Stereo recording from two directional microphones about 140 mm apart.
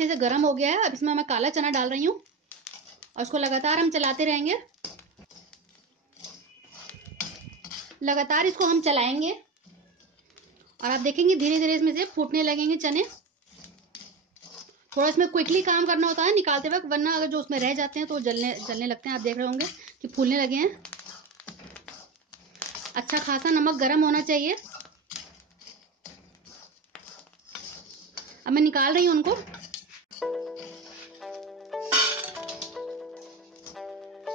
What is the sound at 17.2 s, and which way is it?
Speech, 90° right.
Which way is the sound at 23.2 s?
85° right.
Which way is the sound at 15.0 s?
70° right (ahead or behind).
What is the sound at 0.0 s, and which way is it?
A woman's voice, 55° right (ahead or behind).